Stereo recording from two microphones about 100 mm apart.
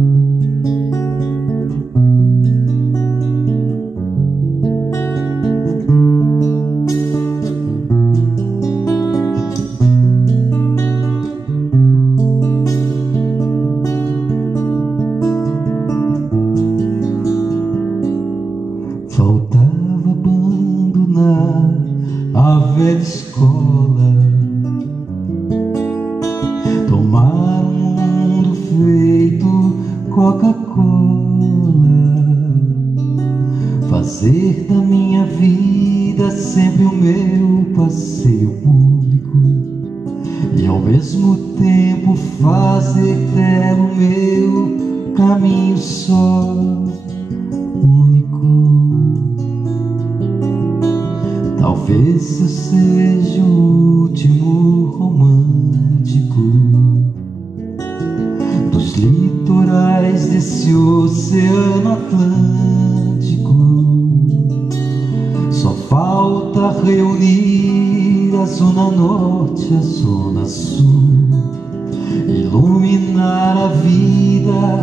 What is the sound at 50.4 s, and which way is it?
Music, 25° left (ahead or behind).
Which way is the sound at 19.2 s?
30° left (ahead or behind).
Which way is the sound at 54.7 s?
30° left (ahead or behind).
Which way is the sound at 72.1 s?
30° left (ahead or behind).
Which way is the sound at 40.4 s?
30° left (ahead or behind).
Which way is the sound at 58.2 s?
30° left (ahead or behind).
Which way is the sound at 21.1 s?
30° left (ahead or behind).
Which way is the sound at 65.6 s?
30° left (ahead or behind).